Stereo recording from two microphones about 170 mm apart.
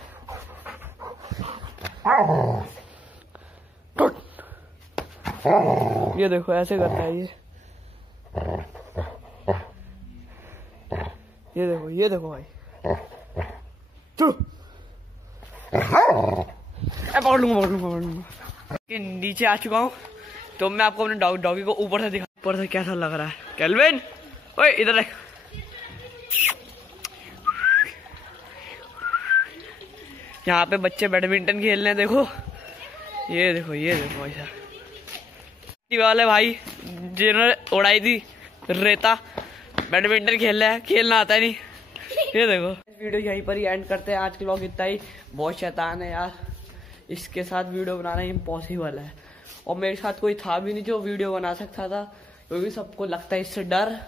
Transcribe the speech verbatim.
ये देखो ऐसे करता है ये ये देखो ये देखो भाई तू पकड़ लूंगा पकड़ लूंगा पकड़ लूंगा। नीचे आ चुका हूँ तो मैं आपको अपने डॉग डॉगी को ऊपर से दिखा ऊपर से कैसा लग रहा है। केल्विन ओए इधर देख यहाँ पे बच्चे बैडमिंटन खेल रहे हैं। देखो ये देखो ये देखो भाई साहब वाले भाई जिन्होंने उड़ाई थी रेता बैडमिंटन खेल रहा है, खेलना आता है नहीं। ये देखो वीडियो यहीं पर ही एंड करते हैं। आज के व्लॉग इतना ही। बहुत शैतान है यार, इसके साथ वीडियो बनाना इम्पॉसिबल है और मेरे साथ कोई था भी नहीं जो वीडियो बना सकता था क्योंकि सबको लगता है इससे डर।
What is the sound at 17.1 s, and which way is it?
Speech, centre (ahead or behind).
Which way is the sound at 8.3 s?
5° right (ahead or behind).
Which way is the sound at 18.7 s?
5° right (ahead or behind).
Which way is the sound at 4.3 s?
10° right (ahead or behind).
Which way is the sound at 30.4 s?
5° right (ahead or behind).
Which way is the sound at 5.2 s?
5° left (ahead or behind).